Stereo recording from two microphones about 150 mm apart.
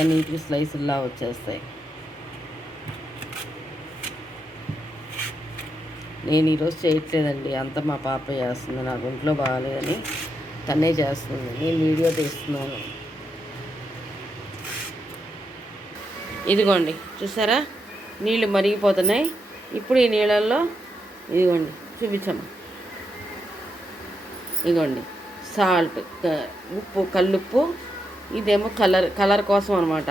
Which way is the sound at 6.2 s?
25° left (ahead or behind).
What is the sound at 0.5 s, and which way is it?
Speech, 25° left (ahead or behind).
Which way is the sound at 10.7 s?
25° left (ahead or behind).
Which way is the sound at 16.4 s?
10° left (ahead or behind).